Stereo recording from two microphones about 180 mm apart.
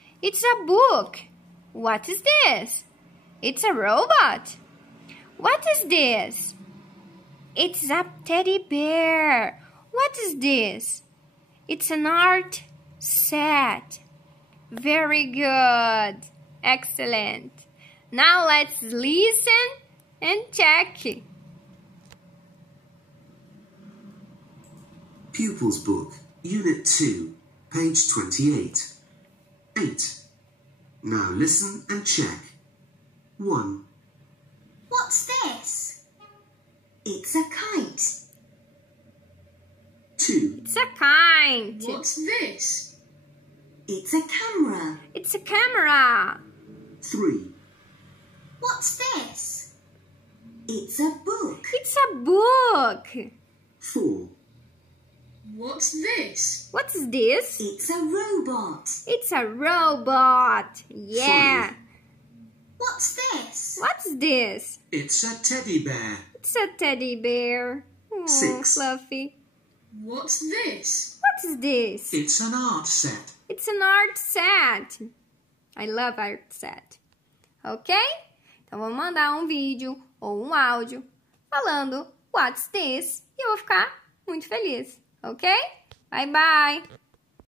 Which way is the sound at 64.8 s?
60° right (ahead or behind).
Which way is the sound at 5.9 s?
5° left (ahead or behind).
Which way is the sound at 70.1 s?
55° right (ahead or behind).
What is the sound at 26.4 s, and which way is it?
Speech, 60° right (ahead or behind).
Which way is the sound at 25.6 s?
45° right (ahead or behind).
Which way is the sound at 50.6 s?
55° right (ahead or behind).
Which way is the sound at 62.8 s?
60° right (ahead or behind).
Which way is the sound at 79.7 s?
15° left (ahead or behind).